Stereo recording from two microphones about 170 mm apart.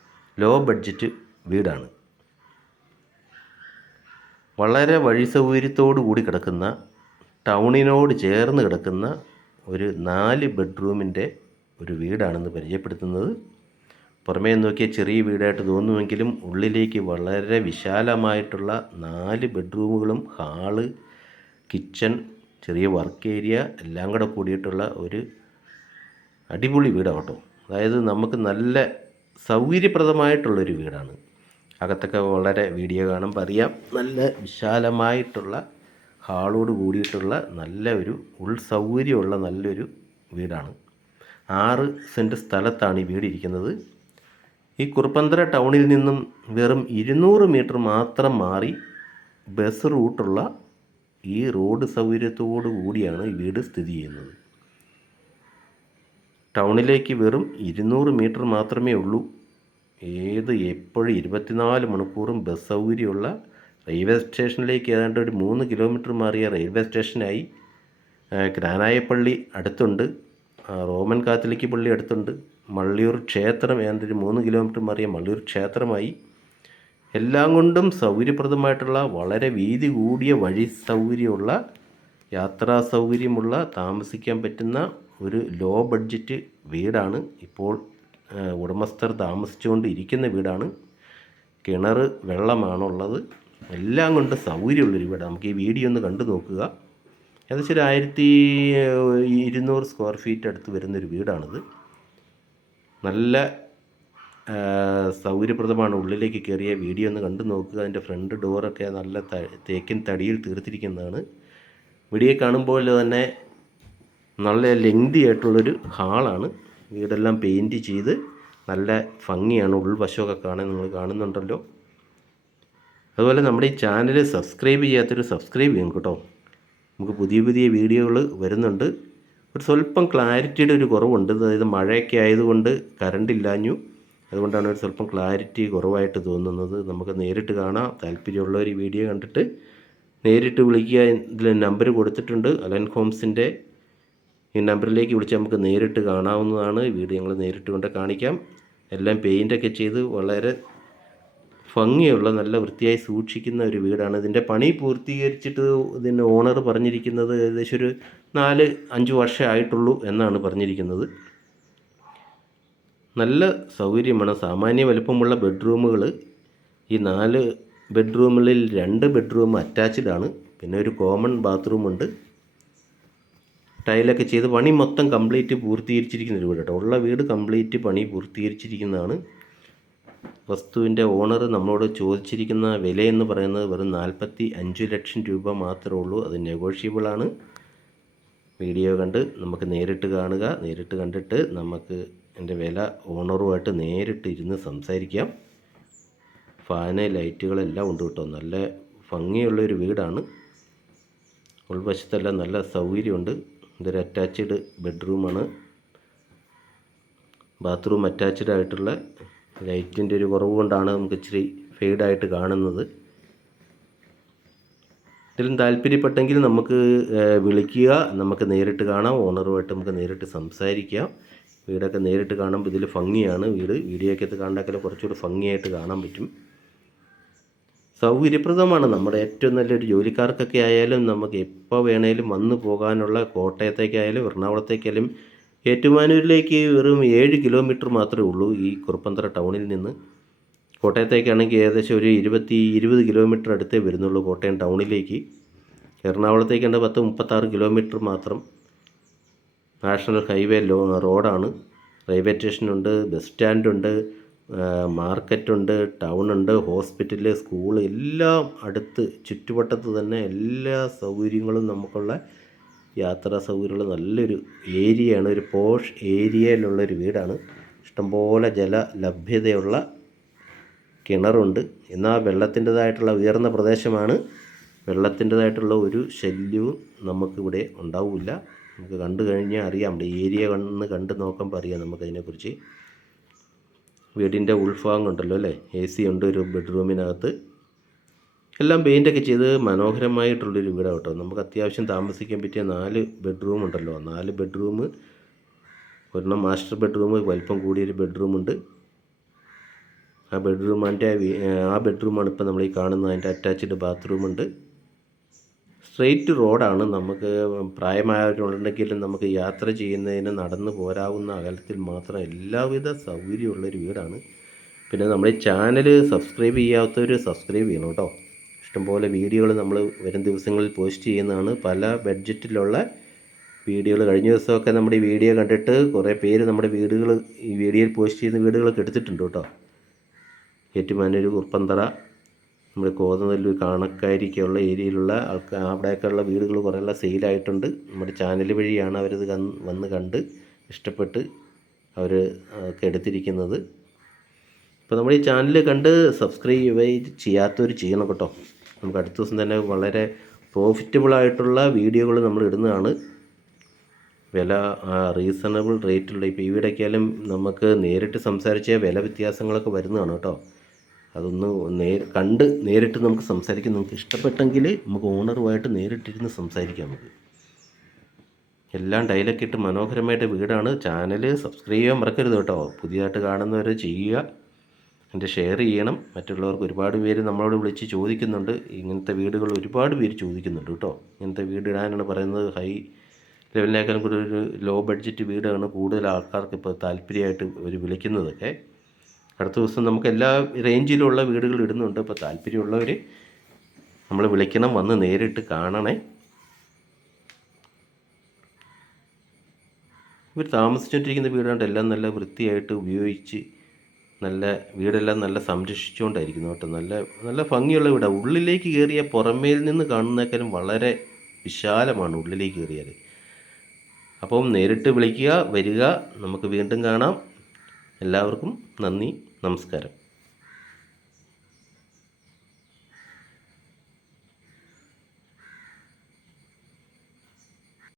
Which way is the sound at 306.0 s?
5° left (ahead or behind).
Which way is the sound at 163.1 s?
Centre (ahead or behind).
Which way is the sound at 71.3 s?
5° left (ahead or behind).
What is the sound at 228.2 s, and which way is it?
Speech, centre (ahead or behind).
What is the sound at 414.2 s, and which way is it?
Speech, centre (ahead or behind).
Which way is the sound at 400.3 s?
5° left (ahead or behind).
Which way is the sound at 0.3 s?
Centre (ahead or behind).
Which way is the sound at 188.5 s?
5° left (ahead or behind).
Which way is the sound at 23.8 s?
5° left (ahead or behind).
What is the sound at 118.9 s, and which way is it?
Speech, centre (ahead or behind).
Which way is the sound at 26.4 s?
Centre (ahead or behind).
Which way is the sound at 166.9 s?
Centre (ahead or behind).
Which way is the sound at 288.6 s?
5° left (ahead or behind).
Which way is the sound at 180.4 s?
Centre (ahead or behind).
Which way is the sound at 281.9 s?
Centre (ahead or behind).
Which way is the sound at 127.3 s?
Centre (ahead or behind).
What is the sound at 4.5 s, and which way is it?
Speech, centre (ahead or behind).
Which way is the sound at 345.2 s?
Centre (ahead or behind).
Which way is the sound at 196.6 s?
Centre (ahead or behind).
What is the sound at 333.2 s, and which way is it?
Speech, 5° left (ahead or behind).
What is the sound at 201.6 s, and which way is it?
Speech, centre (ahead or behind).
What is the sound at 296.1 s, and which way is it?
Speech, centre (ahead or behind).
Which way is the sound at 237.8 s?
5° left (ahead or behind).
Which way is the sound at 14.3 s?
Centre (ahead or behind).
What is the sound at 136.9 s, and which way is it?
Speech, 5° left (ahead or behind).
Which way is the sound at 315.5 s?
5° right (ahead or behind).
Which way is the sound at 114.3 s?
5° left (ahead or behind).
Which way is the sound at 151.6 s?
5° left (ahead or behind).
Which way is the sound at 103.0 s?
Centre (ahead or behind).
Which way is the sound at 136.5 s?
20° right (ahead or behind).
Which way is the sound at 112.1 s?
Centre (ahead or behind).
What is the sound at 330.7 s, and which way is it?
Speech, 5° left (ahead or behind).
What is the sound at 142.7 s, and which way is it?
Speech, centre (ahead or behind).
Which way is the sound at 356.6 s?
5° left (ahead or behind).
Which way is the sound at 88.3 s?
5° right (ahead or behind).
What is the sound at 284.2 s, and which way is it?
Speech, centre (ahead or behind).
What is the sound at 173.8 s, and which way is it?
Speech, 5° left (ahead or behind).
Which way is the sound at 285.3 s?
5° left (ahead or behind).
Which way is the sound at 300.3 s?
5° left (ahead or behind).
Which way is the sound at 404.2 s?
5° left (ahead or behind).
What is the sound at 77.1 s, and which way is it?
Speech, centre (ahead or behind).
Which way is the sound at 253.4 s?
Centre (ahead or behind).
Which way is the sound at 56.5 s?
5° left (ahead or behind).